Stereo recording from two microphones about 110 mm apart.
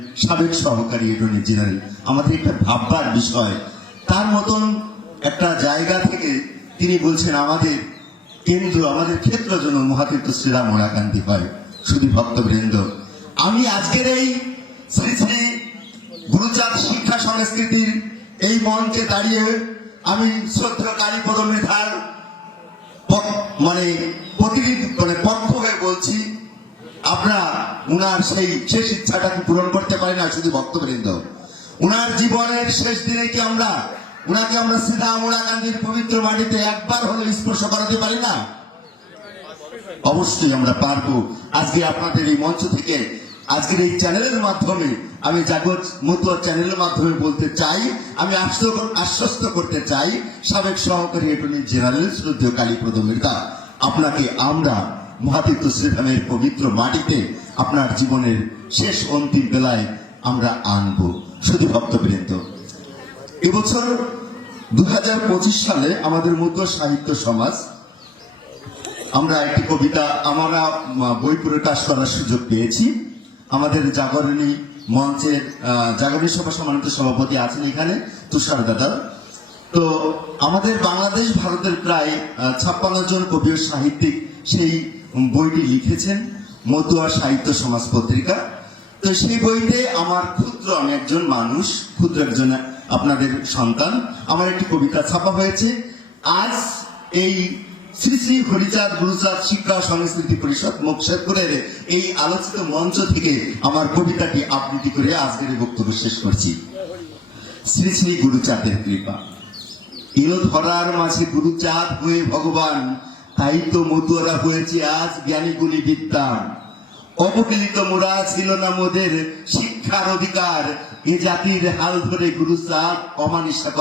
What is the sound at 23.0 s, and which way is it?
Music, 45° right (ahead or behind).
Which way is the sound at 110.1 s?
45° right (ahead or behind).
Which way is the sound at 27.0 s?
50° right (ahead or behind).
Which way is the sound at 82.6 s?
45° right (ahead or behind).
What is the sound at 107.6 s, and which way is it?
A man's voice, 45° right (ahead or behind).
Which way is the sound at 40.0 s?
45° right (ahead or behind).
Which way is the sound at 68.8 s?
50° right (ahead or behind).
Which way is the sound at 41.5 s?
45° right (ahead or behind).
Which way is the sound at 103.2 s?
50° right (ahead or behind).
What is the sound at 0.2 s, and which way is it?
A man's voice, 45° right (ahead or behind).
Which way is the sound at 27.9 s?
45° right (ahead or behind).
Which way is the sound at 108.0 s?
45° right (ahead or behind).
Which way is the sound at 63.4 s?
45° right (ahead or behind).